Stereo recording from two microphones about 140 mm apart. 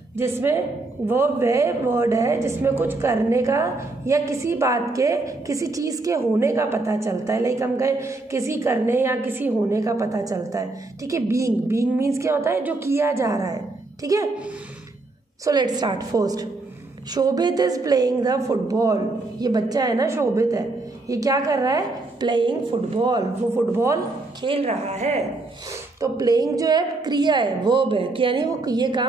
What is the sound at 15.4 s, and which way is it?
Speech, 30° right (ahead or behind).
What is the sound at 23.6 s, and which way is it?
Speech, 20° right (ahead or behind).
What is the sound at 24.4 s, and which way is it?
A woman's voice, 40° right (ahead or behind).